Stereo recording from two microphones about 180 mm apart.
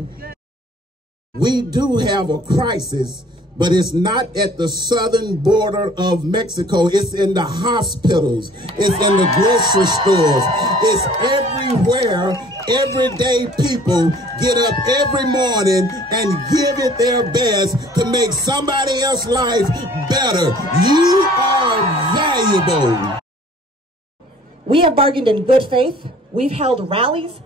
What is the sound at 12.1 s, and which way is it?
A man's voice, 20° right (ahead or behind).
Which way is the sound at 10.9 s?
30° right (ahead or behind).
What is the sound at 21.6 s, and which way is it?
Speech, 25° right (ahead or behind).